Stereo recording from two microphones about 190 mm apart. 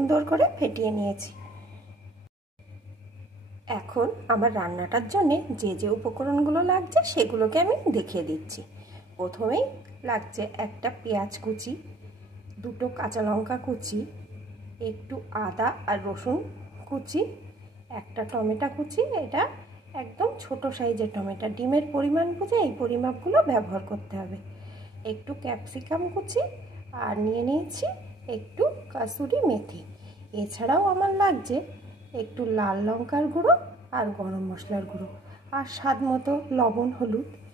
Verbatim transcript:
সুন্দর করে ফেটিয়ে নিয়েছি। এখন আমার রান্নাটার জন্য যে যে উপকরণগুলো লাগছে সেগুলোকে আমি দেখিয়ে দিচ্ছি। প্রথমেই লাগছে একটা পেঁয়াজ কুচি, দুটো কাঁচা লঙ্কা কুচি, একটু আদা আর রসুন কুচি, একটা টমেটো কুচি, এটা একদম ছোট সাইজের টমেটো, ডিমের পরিমাণ বুঝে এই পরিমাপগুলো ব্যবহার করতে হবে, একটু ক্যাপসিকাম কুচি, আর নিয়ে নিয়েছি একটু কাসুরি মেথি। এছাড়াও আমার লাগছে একটু লাল লঙ্কার গুঁড়ো আর গরম মশলার গুঁড়ো, আর স্বাদ মতো লবণ, হলুদ।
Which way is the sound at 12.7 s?
20° right (ahead or behind).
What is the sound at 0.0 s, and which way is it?
A woman's voice, 15° right (ahead or behind).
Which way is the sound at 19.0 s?
20° right (ahead or behind).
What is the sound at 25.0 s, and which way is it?
A woman's voice, 20° right (ahead or behind).